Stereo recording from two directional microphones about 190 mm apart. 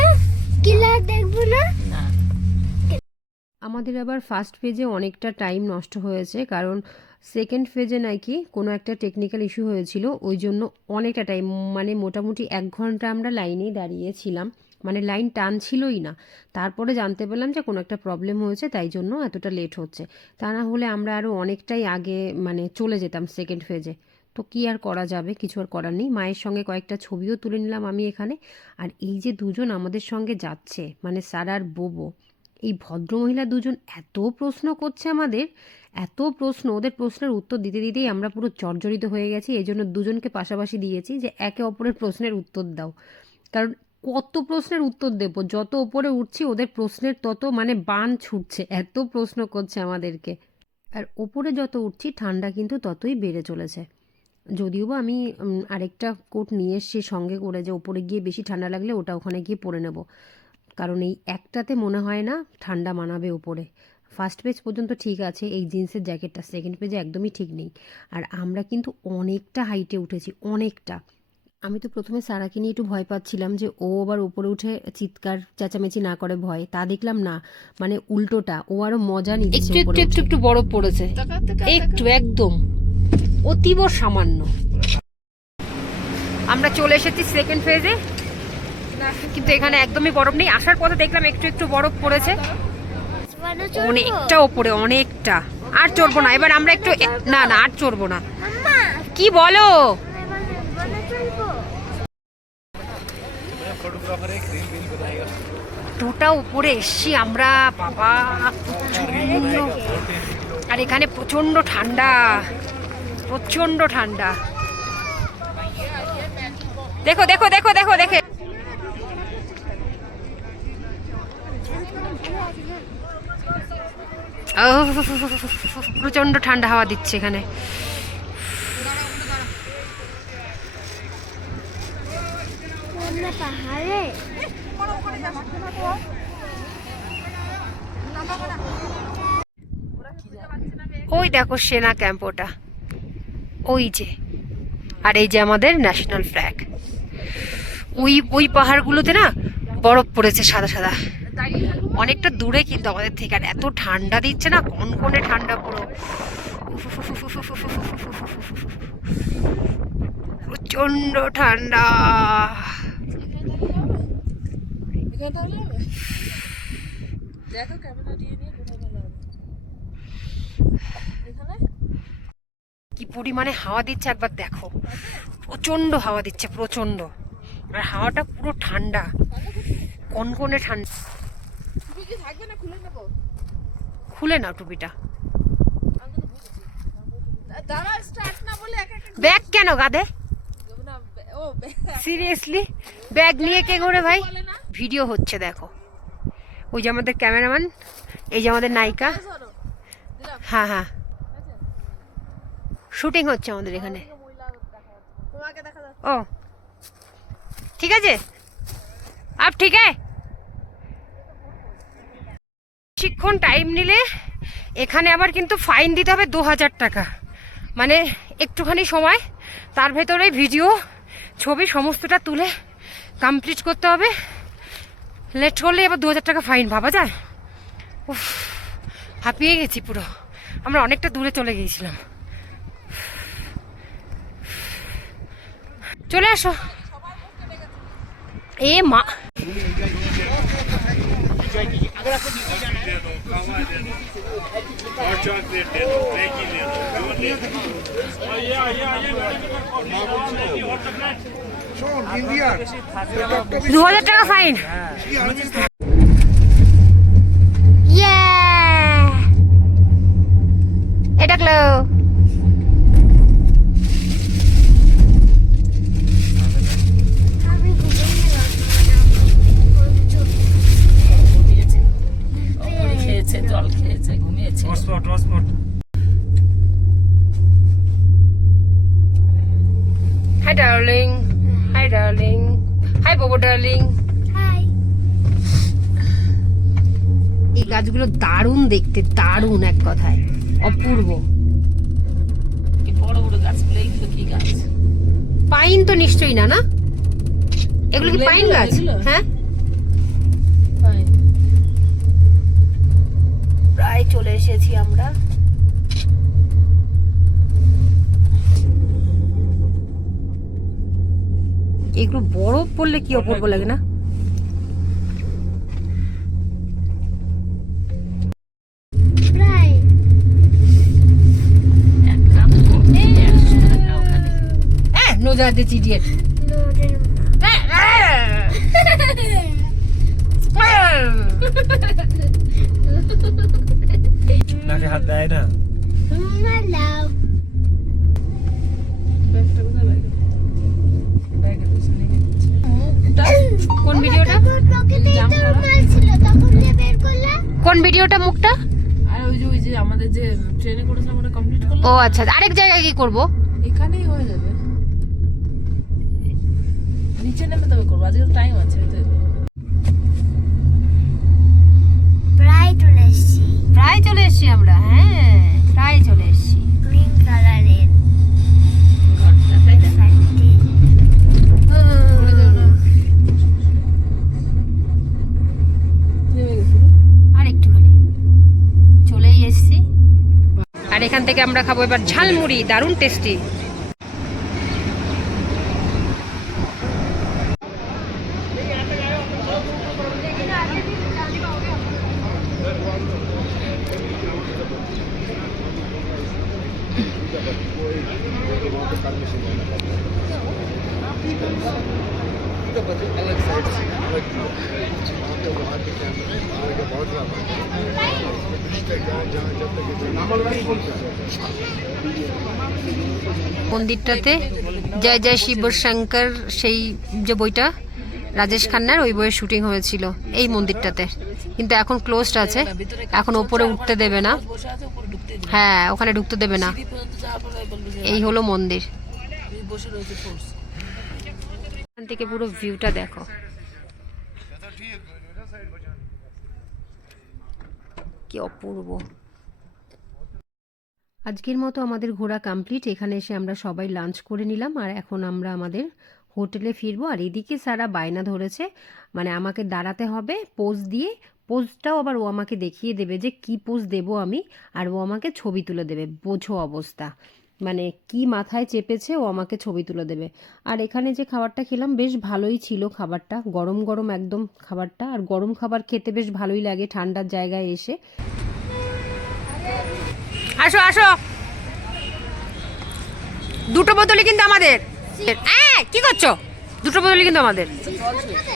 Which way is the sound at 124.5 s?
5° right (ahead or behind).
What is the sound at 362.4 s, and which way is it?
Vehicle, 5° right (ahead or behind).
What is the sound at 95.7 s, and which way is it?
Speech, 15° right (ahead or behind).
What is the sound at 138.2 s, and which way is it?
Vehicle, centre (ahead or behind).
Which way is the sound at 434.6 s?
30° right (ahead or behind).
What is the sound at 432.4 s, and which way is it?
Speech, 10° left (ahead or behind).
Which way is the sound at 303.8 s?
10° left (ahead or behind).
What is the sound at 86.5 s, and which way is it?
Speech, 5° right (ahead or behind).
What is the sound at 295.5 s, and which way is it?
Speech, 20° left (ahead or behind).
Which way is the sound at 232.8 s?
10° right (ahead or behind).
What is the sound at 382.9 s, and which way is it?
Speech, 5° right (ahead or behind).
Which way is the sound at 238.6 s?
10° left (ahead or behind).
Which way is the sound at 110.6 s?
5° right (ahead or behind).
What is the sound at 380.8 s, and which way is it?
Speech, 5° right (ahead or behind).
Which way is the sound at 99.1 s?
Centre (ahead or behind).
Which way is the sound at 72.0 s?
20° left (ahead or behind).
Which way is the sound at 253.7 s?
10° right (ahead or behind).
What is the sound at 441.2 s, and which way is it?
Speech, 15° left (ahead or behind).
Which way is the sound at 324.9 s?
15° left (ahead or behind).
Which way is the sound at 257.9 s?
20° right (ahead or behind).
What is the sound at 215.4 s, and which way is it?
Speech, 5° right (ahead or behind).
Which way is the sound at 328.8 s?
55° right (ahead or behind).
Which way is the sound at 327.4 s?
15° left (ahead or behind).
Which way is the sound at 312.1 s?
20° left (ahead or behind).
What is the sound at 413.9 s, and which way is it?
Speech, 25° right (ahead or behind).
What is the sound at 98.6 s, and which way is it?
Children playing, 15° right (ahead or behind).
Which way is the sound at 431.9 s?
10° left (ahead or behind).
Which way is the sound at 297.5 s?
15° left (ahead or behind).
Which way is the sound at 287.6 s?
15° left (ahead or behind).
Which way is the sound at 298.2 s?
15° left (ahead or behind).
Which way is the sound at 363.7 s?
5° left (ahead or behind).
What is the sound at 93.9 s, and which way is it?
Speech, 5° right (ahead or behind).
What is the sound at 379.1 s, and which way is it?
Vehicle, 10° left (ahead or behind).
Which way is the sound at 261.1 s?
15° right (ahead or behind).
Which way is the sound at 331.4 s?
60° right (ahead or behind).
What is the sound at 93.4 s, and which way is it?
Speech, 25° right (ahead or behind).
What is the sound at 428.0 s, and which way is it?
Speech, 20° right (ahead or behind).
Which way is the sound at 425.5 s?
25° right (ahead or behind).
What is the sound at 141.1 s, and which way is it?
Speech, 10° right (ahead or behind).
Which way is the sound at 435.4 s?
25° right (ahead or behind).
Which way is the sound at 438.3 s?
10° left (ahead or behind).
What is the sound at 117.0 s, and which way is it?
Speech, 5° right (ahead or behind).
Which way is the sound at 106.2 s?
5° right (ahead or behind).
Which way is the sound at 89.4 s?
Centre (ahead or behind).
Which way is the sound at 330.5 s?
10° left (ahead or behind).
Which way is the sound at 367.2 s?
Centre (ahead or behind).